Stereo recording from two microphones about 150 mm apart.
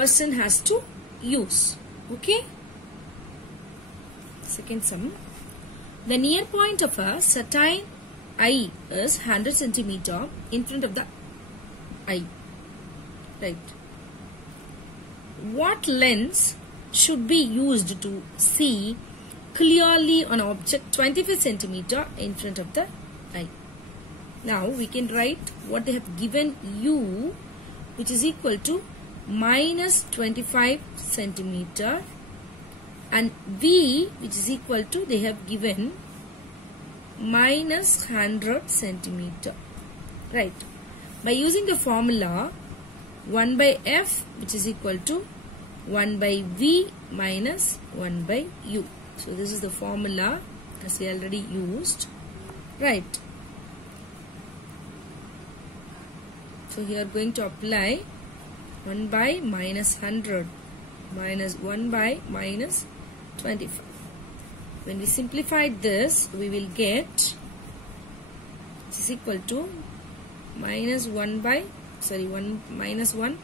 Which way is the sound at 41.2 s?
60° left (ahead or behind).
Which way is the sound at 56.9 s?
65° left (ahead or behind).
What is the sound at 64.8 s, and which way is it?
A woman's voice, 60° left (ahead or behind).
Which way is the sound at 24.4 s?
60° left (ahead or behind).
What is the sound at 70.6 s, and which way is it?
A woman's voice, 60° left (ahead or behind).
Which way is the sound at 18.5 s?
60° left (ahead or behind).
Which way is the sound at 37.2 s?
60° left (ahead or behind).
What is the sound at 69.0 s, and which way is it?
Speech, 65° left (ahead or behind).